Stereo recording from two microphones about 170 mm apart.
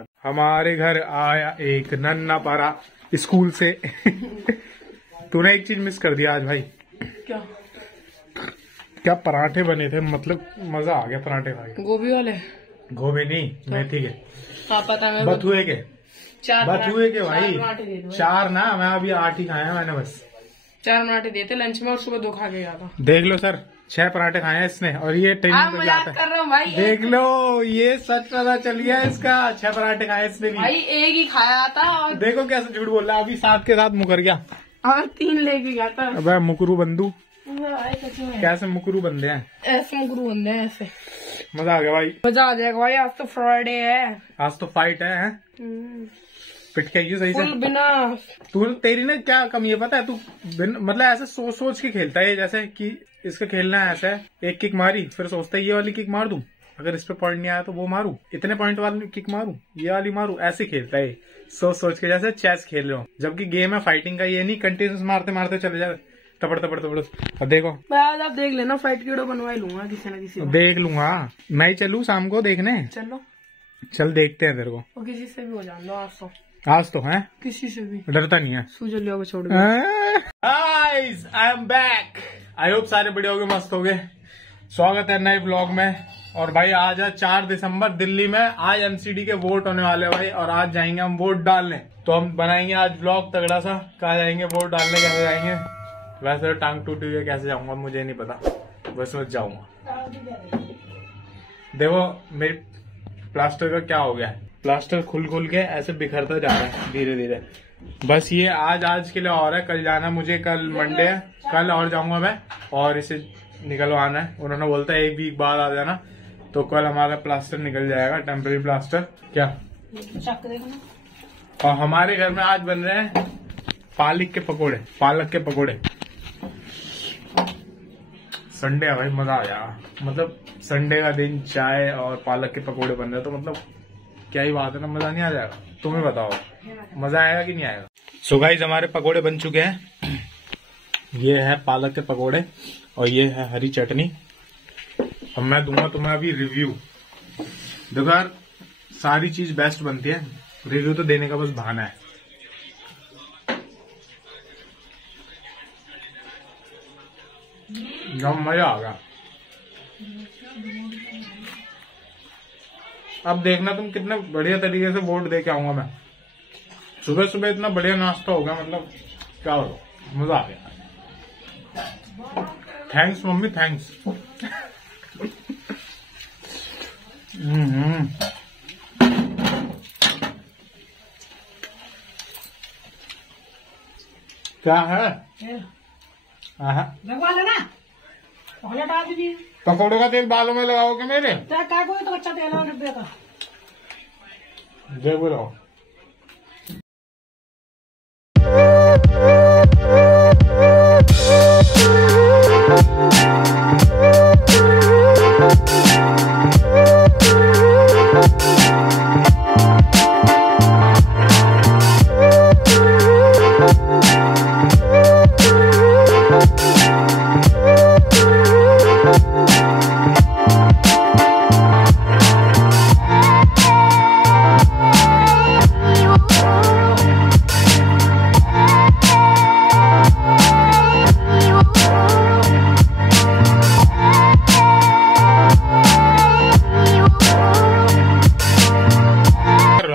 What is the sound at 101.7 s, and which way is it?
A man's voice, 10° left (ahead or behind).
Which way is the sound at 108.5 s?
15° left (ahead or behind).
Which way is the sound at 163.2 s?
10° left (ahead or behind).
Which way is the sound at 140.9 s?
25° right (ahead or behind).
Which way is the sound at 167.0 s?
10° left (ahead or behind).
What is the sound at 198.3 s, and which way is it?
Music, centre (ahead or behind).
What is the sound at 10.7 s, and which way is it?
Speech, 15° left (ahead or behind).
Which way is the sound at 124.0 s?
Centre (ahead or behind).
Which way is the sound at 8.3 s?
20° left (ahead or behind).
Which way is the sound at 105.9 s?
Centre (ahead or behind).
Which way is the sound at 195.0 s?
25° left (ahead or behind).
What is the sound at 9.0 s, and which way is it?
A man's voice, 20° left (ahead or behind).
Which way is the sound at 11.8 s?
65° left (ahead or behind).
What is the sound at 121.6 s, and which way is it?
Speech, 15° left (ahead or behind).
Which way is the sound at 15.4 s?
10° left (ahead or behind).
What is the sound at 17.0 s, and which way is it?
A man's voice, 20° left (ahead or behind).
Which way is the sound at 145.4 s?
20° left (ahead or behind).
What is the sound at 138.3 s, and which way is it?
Speech, centre (ahead or behind).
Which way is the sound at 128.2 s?
15° left (ahead or behind).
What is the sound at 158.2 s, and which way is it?
A man's voice, 10° left (ahead or behind).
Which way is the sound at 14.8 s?
35° left (ahead or behind).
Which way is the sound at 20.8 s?
65° left (ahead or behind).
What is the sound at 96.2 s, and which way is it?
A man's voice, 10° left (ahead or behind).